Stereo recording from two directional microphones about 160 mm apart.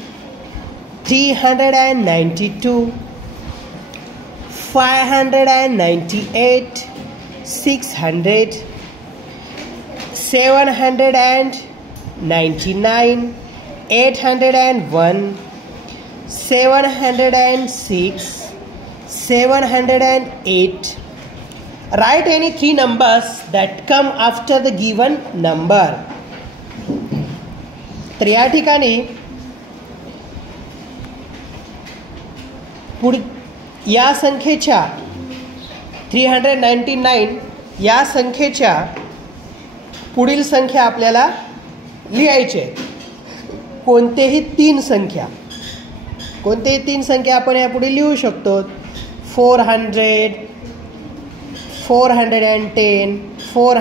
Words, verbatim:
three hundred ninety-two, five hundred ninety-eight, six hundred, seven hundred ninety-nine, eight hundred one, seven hundred six, seven hundred eight. Write any three numbers that come after the given number. तर या ठिकाणी पुढ या संख्येच्या three hundred ninety nine या संख्येच्या पुढील संख्या आपल्याला लिहायचे. कोणतेही तीन संख्या कोणतेही तीन संख्या आपण यापुढे लिहू शकतो. Four hundred, four hundred and ten, four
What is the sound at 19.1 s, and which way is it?
A woman's voice, 25° right (ahead or behind).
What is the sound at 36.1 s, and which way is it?
A woman's voice, 30° right (ahead or behind).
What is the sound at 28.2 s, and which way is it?
A woman's voice, 30° right (ahead or behind).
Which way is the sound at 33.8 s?
30° right (ahead or behind).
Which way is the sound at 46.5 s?
25° right (ahead or behind).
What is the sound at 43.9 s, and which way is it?
A woman's voice, 25° right (ahead or behind).